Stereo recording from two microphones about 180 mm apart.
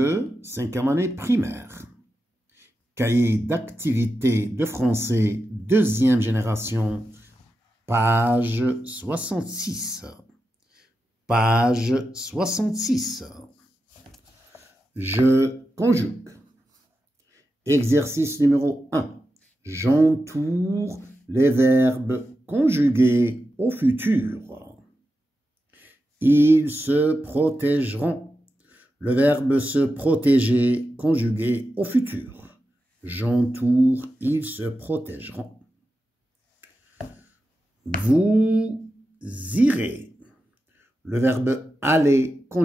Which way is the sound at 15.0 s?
15° right (ahead or behind).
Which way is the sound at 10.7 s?
5° right (ahead or behind).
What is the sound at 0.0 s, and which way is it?
Speech, 15° right (ahead or behind).